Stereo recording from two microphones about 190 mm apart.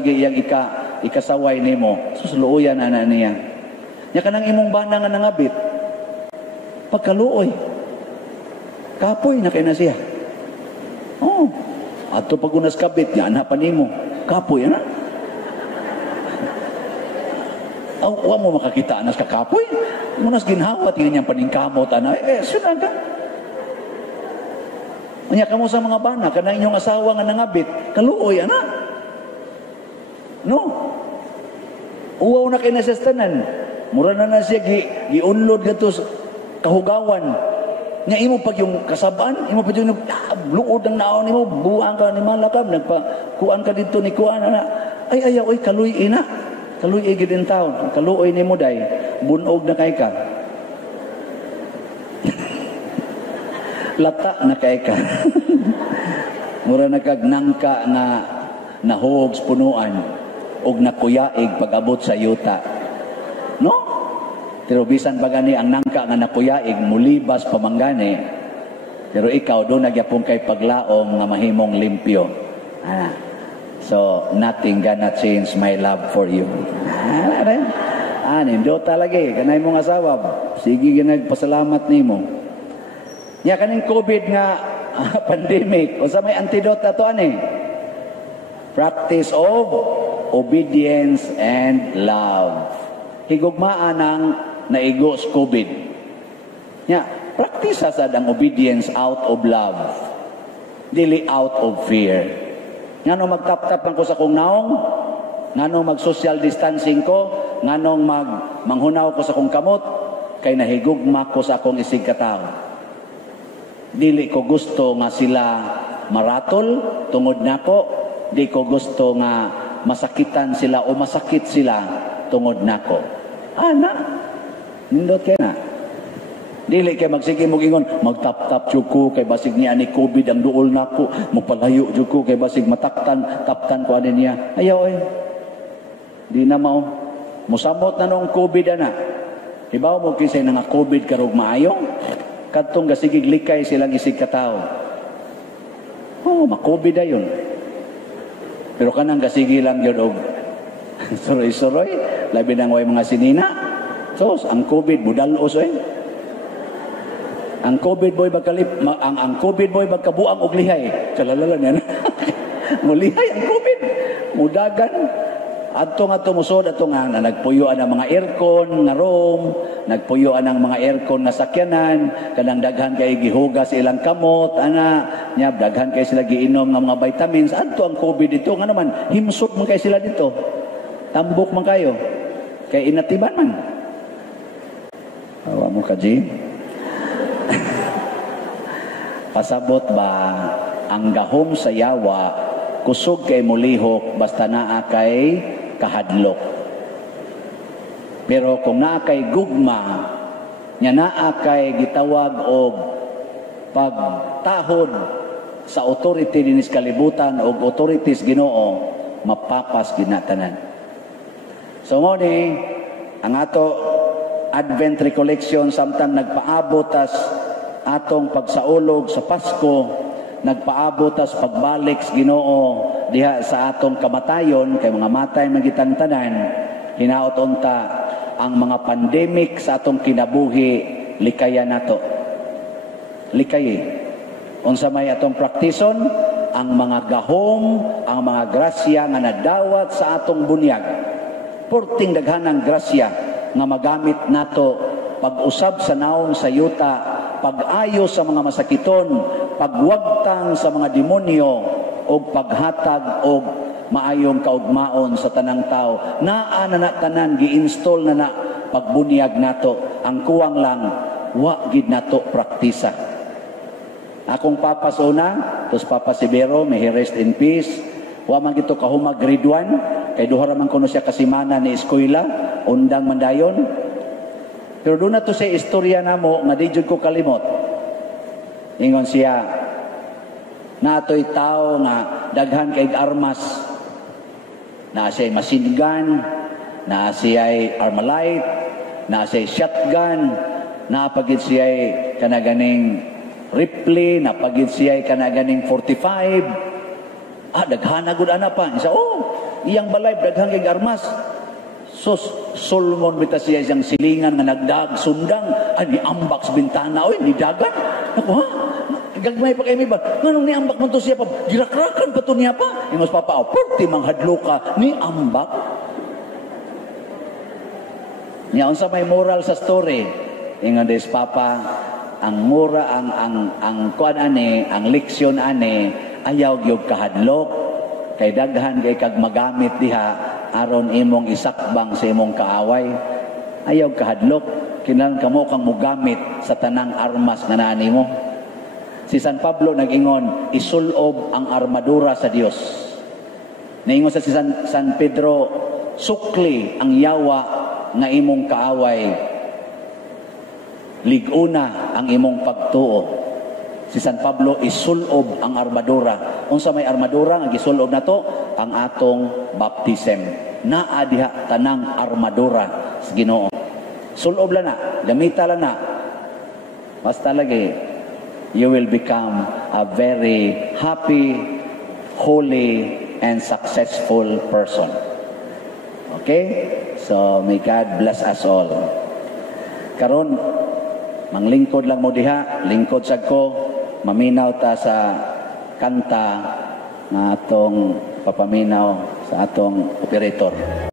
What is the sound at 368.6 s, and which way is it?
A man's voice, 30° left (ahead or behind).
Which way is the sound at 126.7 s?
25° left (ahead or behind).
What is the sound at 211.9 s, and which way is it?
A man's voice, 30° left (ahead or behind).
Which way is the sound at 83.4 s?
30° left (ahead or behind).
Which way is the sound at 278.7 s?
25° left (ahead or behind).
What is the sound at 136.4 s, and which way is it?
A man's voice, 35° left (ahead or behind).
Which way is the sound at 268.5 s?
30° left (ahead or behind).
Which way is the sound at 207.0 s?
30° left (ahead or behind).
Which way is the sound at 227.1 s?
30° left (ahead or behind).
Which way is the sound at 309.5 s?
30° left (ahead or behind).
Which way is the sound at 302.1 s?
35° left (ahead or behind).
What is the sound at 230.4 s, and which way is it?
A man's voice, 25° left (ahead or behind).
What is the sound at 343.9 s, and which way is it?
A man's voice, 30° left (ahead or behind).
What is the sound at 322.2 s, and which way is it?
A man's voice, 35° left (ahead or behind).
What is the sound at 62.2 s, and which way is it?
A man's voice, 40° left (ahead or behind).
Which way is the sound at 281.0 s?
35° left (ahead or behind).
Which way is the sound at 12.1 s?
30° left (ahead or behind).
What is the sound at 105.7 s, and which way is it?
A man's voice, 30° left (ahead or behind).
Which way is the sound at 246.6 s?
40° left (ahead or behind).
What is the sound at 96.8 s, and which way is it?
A man's voice, 30° left (ahead or behind).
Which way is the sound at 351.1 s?
30° left (ahead or behind).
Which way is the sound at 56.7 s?
35° left (ahead or behind).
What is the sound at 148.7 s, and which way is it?
A man's voice, 30° left (ahead or behind).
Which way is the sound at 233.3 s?
25° left (ahead or behind).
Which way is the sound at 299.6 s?
30° left (ahead or behind).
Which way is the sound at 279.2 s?
40° left (ahead or behind).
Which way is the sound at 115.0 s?
30° left (ahead or behind).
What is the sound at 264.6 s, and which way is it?
A man's voice, 35° left (ahead or behind).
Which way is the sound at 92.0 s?
30° left (ahead or behind).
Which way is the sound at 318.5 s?
30° left (ahead or behind).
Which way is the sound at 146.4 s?
25° left (ahead or behind).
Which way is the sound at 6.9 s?
35° left (ahead or behind).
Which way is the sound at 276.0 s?
40° left (ahead or behind).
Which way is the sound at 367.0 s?
30° left (ahead or behind).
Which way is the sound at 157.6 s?
30° left (ahead or behind).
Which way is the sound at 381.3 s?
30° left (ahead or behind).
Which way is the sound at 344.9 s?
30° left (ahead or behind).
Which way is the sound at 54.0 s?
30° left (ahead or behind).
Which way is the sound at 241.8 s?
30° left (ahead or behind).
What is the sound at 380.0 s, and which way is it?
A man's voice, 40° left (ahead or behind).